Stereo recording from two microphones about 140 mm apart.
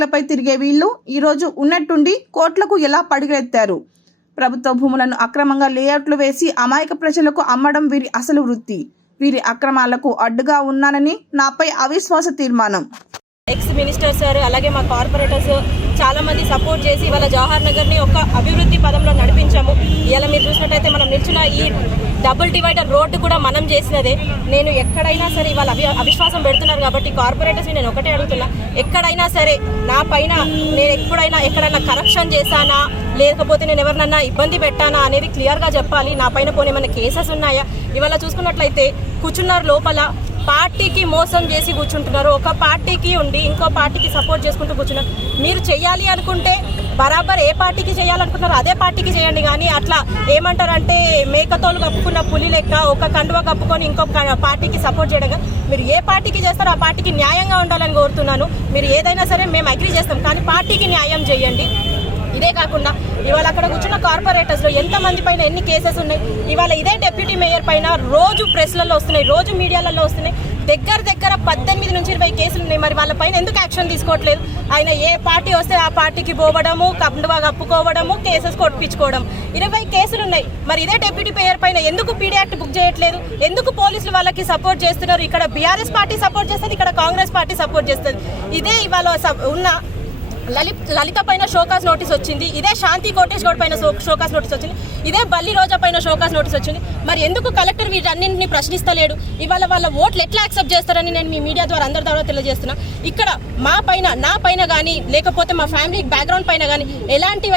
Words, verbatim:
పై తిరిగే వీళ్లు ఈరోజు ఉన్నట్టుండి కోట్లకు ఎలా పడిగెత్తారు. ప్రభుత్వ భూములను అక్రమంగా లేఅవుట్లు వేసి అమాయక ప్రజలకు అమ్మడం వీరి అసలు వృత్తి. వీరి అక్రమాలకు అడ్డుగా ఉన్నానని నాపై అవిశ్వాస తీర్మానం. ఎక్స్ మినిస్టర్ సార్ అలాగే మా కార్పొరేటర్స్ చాలా మంది సపోర్ట్ చేసి ఇవాళ జవహర్ నగర్ని ఒక అభివృద్ధి పదంలో నడిపించాము. ఇలా మీరు చూసినట్టయితే మనం నిల్చున్న ఈ డబుల్ డివైడర్ రోడ్డు కూడా మనం చేసినదే. నేను ఎక్కడైనా సరే ఇవాళ అవి అవిశ్వాసం పెడుతున్నారు కాబట్టి కార్పొరేటర్స్ని నేను ఒకటే అడుగుతున్నా, ఎక్కడైనా సరే నా పైన నేను ఎప్పుడైనా ఎక్కడైనా కరప్షన్ చేశానా లేకపోతే నేను ఎవరినన్నా ఇబ్బంది పెట్టానా అనేది క్లియర్గా చెప్పాలి. నా పైన పోనీ ఏమైనా కేసెస్ ఉన్నాయా? ఇవాళ చూసుకున్నట్లయితే కూర్చున్నారు లోపల పార్టీకి మోసం చేసి కూర్చుంటున్నారు. ఒక పార్టీకి ఉండి ఇంకో పార్టీకి సపోర్ట్ చేసుకుంటూ కూర్చున్నారు. మీరు చేయాలి అనుకుంటే బరాబర్ ఏ పార్టీకి చేయాలనుకుంటున్నారు అదే పార్టీకి చేయండి, కానీ అట్లా ఏమంటారంటే మేకతోలు కప్పుకున్న పులి లెక్క ఒక కండువ కప్పుకొని ఇంకొక పార్టీకి సపోర్ట్ చేయడం. మీరు ఏ పార్టీకి చేస్తారో ఆ పార్టీకి న్యాయంగా ఉండాలని కోరుతున్నాను. మీరు ఏదైనా సరే మేము అగ్రీ చేస్తాం, కానీ పార్టీకి న్యాయం చేయండి. ఇదే కాకుండా ఇవాళ అక్కడ కూర్చున్న కార్పొరేటర్స్లో ఎంతమంది పైన ఎన్ని కేసెస్ ఉన్నాయి. ఇవాళ ఇదే డిప్యూటీ మేయర్ పైన రోజు ప్రెస్లలో వస్తున్నాయి, రోజు మీడియాలలో వస్తున్నాయి. దగ్గర దగ్గర పద్దెనిమిది నుంచి ఇరవై కేసులు ఉన్నాయి. మరి వాళ్ళ పైన ఎందుకు యాక్షన్ తీసుకోవట్లేదు? ఆయన ఏ పార్టీ వస్తే ఆ పార్టీకి పోవడము, కండువా కప్పుకోవడము, కేసెస్ కొట్టించుకోవడం, ఇరవై కేసులు ఉన్నాయి. మరి ఇదే డిప్యూటీ మేయర్ పైన ఎందుకు పీడీ యాక్ట్ బుక్ చేయట్లేదు? ఎందుకు పోలీసులు వాళ్ళకి సపోర్ట్ చేస్తున్నారు? ఇక్కడ బీఆర్ఎస్ పార్టీ సపోర్ట్ చేస్తుంది, ఇక్కడ కాంగ్రెస్ పార్టీ సపోర్ట్ చేస్తుంది. ఇదే ఇవాళ ఉన్న లలిత్ లలిత పైన షోకాస్ నోటీస్ వచ్చింది, ఇదే శాంతి కోటేష్ గౌడ్ పైన షోకాస్ నోటీస్ వచ్చింది, ఇదే బల్లి రోజా పైన షోకాస్ నోటీస్ వచ్చింది. మరి ఎందుకు కలెక్టర్ వీటన్నింటినీ ప్రశ్నిస్తలేడు? ఇవాళ వాళ్ళ ఓట్లు ఎట్లా యాక్సెప్ట్ చేస్తారని నేను మీ మీడియా ద్వారా అందరి ద్వారా తెలియజేస్తున్నా. ఇక్కడ మా పైన నా పైన కానీ లేకపోతే మా ఫ్యామిలీ బ్యాక్గ్రౌండ్ పైన కానీ ఎలాంటి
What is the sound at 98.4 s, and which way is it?
A man's voice, 40° left (ahead or behind).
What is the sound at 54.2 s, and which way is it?
Speech, 20° left (ahead or behind).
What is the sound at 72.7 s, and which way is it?
A woman's voice, 20° right (ahead or behind).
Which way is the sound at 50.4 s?
20° left (ahead or behind).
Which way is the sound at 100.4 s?
30° left (ahead or behind).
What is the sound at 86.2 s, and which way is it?
Speech, 20° left (ahead or behind).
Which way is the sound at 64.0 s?
25° left (ahead or behind).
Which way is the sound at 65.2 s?
20° left (ahead or behind).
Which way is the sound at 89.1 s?
20° left (ahead or behind).